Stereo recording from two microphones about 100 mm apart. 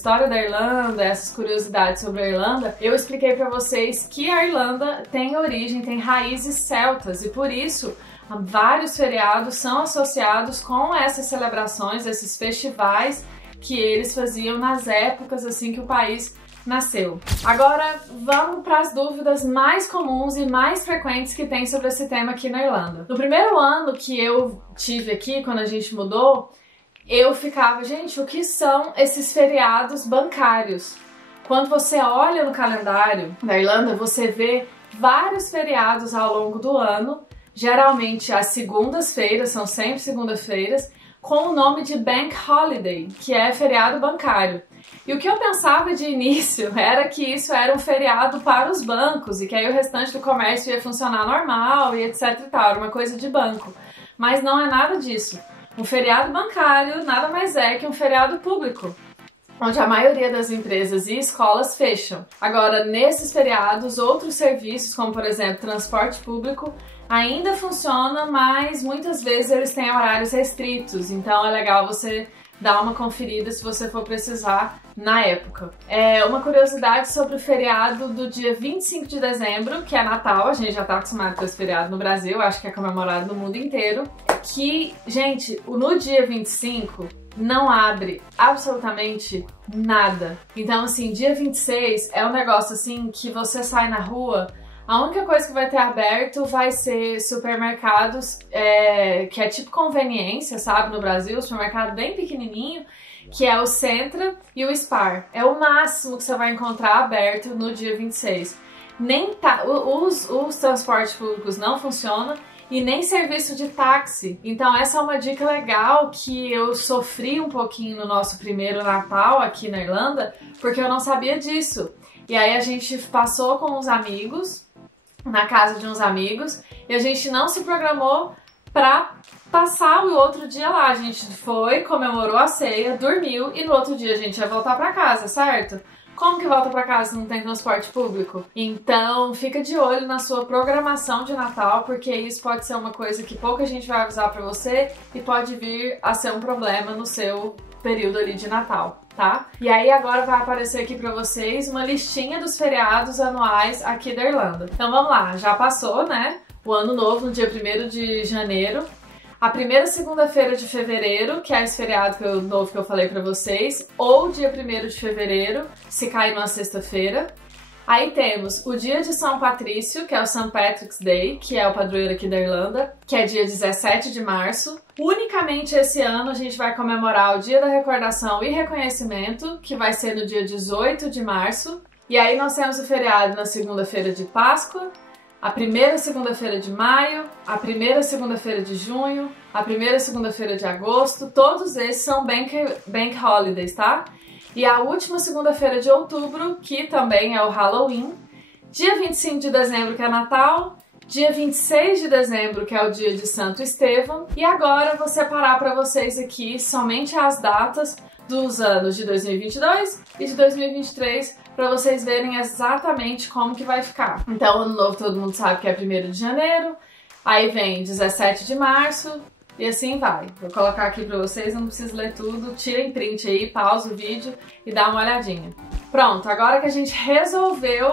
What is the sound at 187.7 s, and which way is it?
A woman's voice, 20° right (ahead or behind).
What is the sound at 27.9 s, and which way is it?
A woman's voice, 20° left (ahead or behind).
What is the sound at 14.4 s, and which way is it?
A woman's voice, 15° left (ahead or behind).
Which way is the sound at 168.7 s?
15° right (ahead or behind).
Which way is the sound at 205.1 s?
20° right (ahead or behind).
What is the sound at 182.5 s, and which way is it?
A woman's voice, 15° right (ahead or behind).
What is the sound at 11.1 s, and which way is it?
A woman's voice, 15° right (ahead or behind).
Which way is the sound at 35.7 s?
20° left (ahead or behind).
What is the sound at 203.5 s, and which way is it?
A woman's voice, 15° right (ahead or behind).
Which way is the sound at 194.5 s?
15° right (ahead or behind).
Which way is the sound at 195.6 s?
15° right (ahead or behind).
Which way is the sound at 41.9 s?
15° right (ahead or behind).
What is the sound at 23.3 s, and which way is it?
A woman's voice, 15° right (ahead or behind).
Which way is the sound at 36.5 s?
15° right (ahead or behind).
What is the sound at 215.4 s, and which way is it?
A woman's voice, 15° right (ahead or behind).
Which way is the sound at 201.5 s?
20° left (ahead or behind).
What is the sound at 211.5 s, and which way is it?
A woman's voice, 15° right (ahead or behind).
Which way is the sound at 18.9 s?
15° right (ahead or behind).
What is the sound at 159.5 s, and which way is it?
Speech, 20° right (ahead or behind).